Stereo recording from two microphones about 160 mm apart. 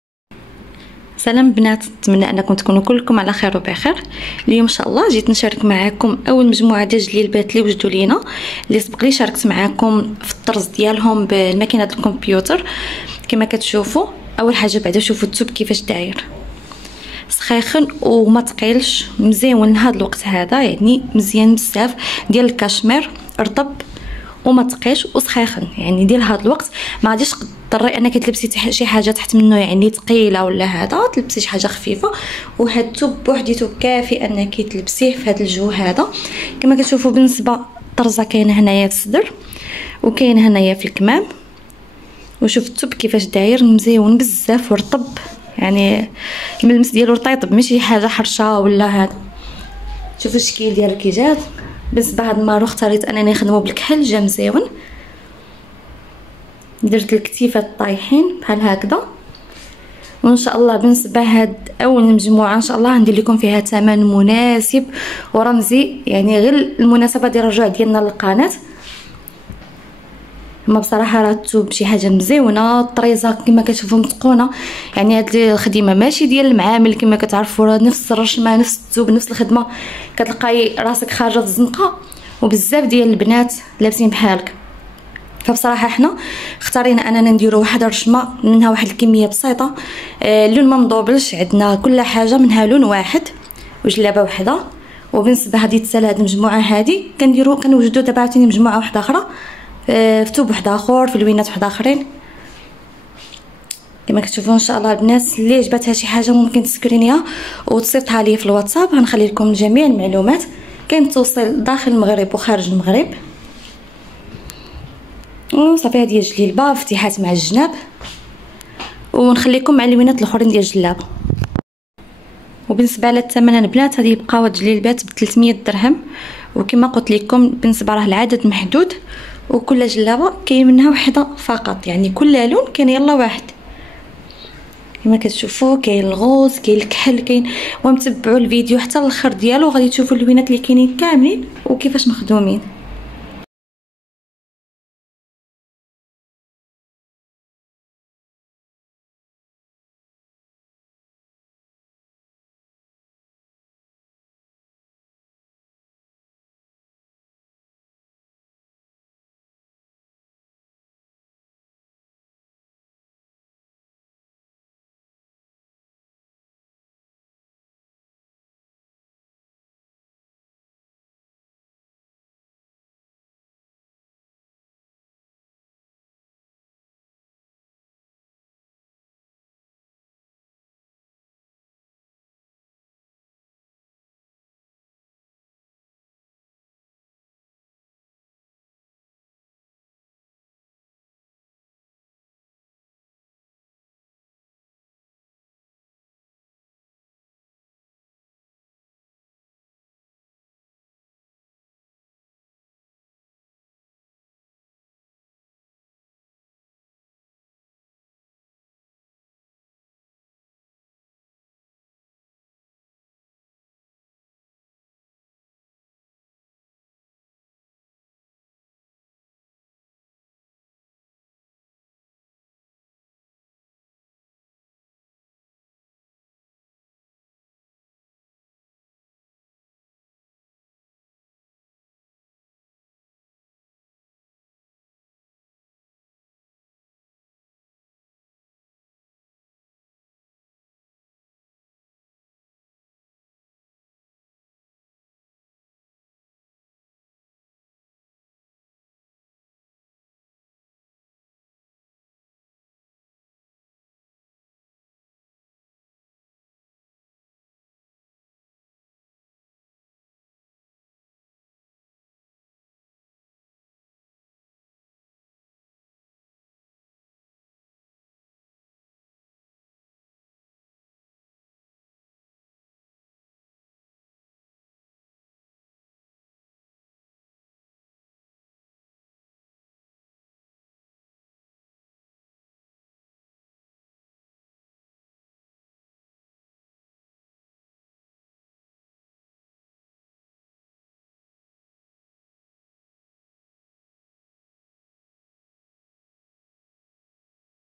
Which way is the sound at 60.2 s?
10° left (ahead or behind).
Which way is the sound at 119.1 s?
5° left (ahead or behind).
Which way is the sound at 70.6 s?
10° left (ahead or behind).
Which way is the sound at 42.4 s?
Centre (ahead or behind).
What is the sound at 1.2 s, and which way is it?
A woman's voice, 5° left (ahead or behind).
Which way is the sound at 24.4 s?
5° left (ahead or behind).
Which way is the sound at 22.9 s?
Centre (ahead or behind).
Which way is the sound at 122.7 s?
Centre (ahead or behind).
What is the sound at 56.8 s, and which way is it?
A woman's voice, 10° left (ahead or behind).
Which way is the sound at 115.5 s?
10° left (ahead or behind).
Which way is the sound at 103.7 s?
10° left (ahead or behind).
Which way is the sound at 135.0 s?
5° left (ahead or behind).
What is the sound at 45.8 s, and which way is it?
A woman's voice, centre (ahead or behind).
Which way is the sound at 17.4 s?
Centre (ahead or behind).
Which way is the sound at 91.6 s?
Centre (ahead or behind).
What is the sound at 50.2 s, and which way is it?
A woman's voice, 20° left (ahead or behind).